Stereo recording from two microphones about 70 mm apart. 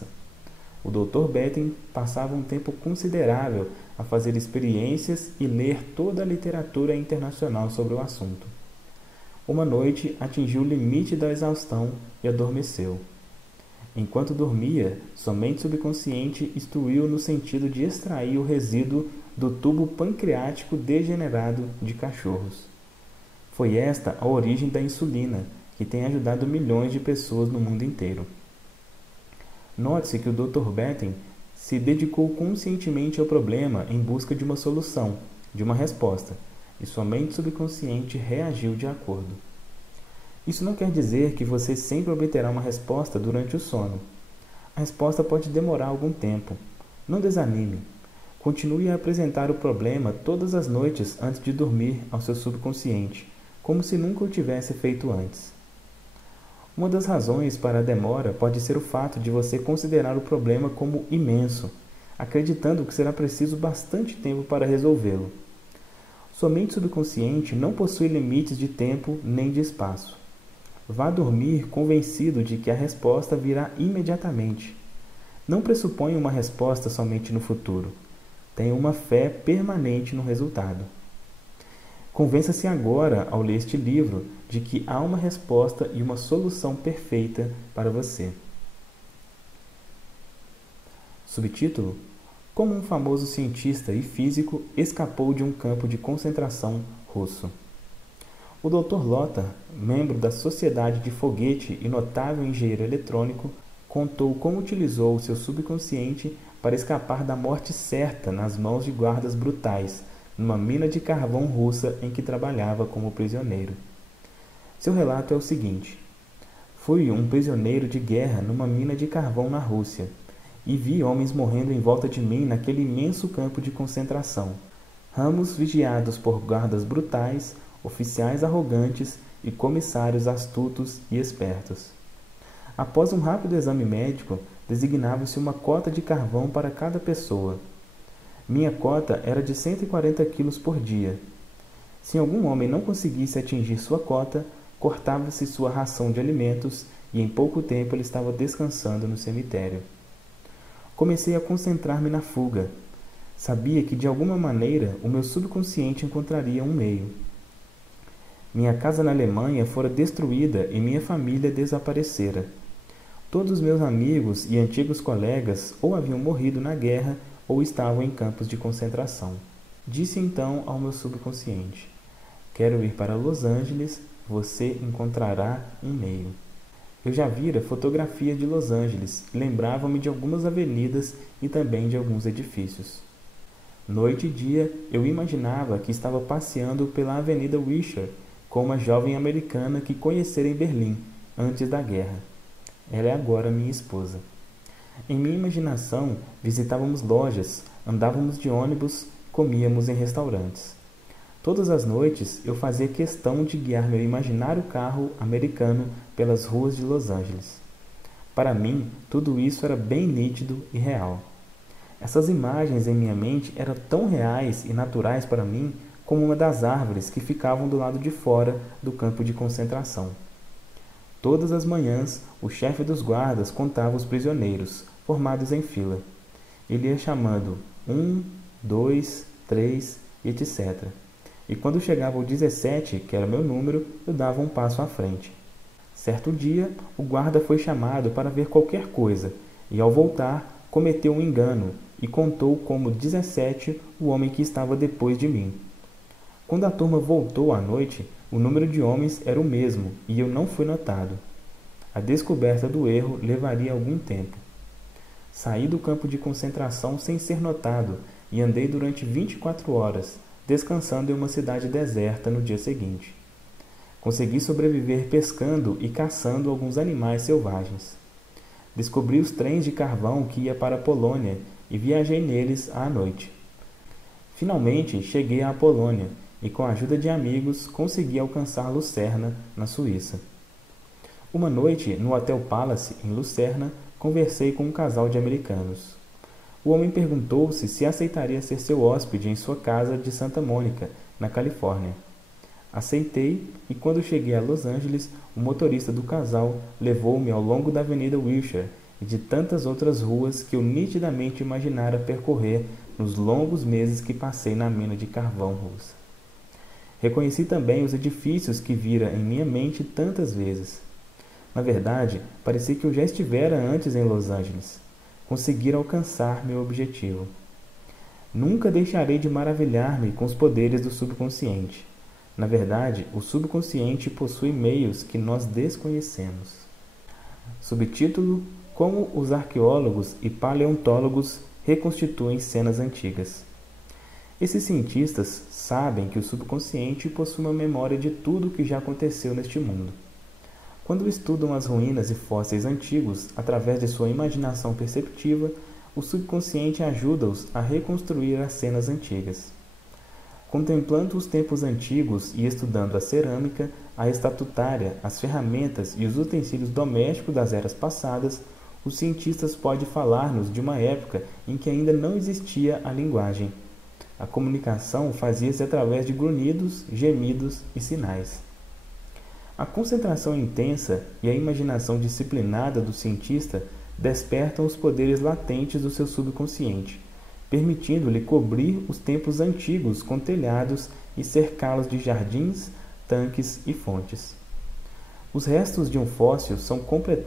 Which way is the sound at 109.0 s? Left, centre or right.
Centre.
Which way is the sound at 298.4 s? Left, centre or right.
Centre.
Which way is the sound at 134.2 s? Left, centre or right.
Centre.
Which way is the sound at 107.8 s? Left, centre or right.
Centre.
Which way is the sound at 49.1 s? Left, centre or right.
Centre.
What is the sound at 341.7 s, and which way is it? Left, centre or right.
Speech, centre.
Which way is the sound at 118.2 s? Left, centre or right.
Centre.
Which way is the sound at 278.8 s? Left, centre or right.
Centre.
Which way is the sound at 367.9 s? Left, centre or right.
Centre.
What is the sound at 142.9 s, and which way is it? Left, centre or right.
Speech, left.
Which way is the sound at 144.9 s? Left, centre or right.
Centre.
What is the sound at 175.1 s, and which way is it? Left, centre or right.
Speech, centre.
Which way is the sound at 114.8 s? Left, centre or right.
Centre.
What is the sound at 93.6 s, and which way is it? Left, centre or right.
Speech, centre.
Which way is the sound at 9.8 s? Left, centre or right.
Centre.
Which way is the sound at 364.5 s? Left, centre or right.
Centre.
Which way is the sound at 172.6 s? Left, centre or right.
Centre.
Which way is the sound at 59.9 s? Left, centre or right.
Centre.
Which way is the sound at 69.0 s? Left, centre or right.
Centre.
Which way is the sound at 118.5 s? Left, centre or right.
Centre.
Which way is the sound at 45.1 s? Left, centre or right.
Centre.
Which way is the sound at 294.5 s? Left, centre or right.
Centre.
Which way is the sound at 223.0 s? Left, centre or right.
Centre.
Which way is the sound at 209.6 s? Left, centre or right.
Centre.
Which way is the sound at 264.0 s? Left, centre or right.
Centre.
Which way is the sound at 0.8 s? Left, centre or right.
Centre.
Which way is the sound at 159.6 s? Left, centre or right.
Centre.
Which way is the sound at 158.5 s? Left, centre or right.
Centre.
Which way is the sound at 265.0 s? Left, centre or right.
Centre.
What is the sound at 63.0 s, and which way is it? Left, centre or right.
Speech, centre.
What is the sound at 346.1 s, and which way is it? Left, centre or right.
Speech, centre.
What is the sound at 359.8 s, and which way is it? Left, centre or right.
Speech, centre.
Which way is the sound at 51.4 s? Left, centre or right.
Right.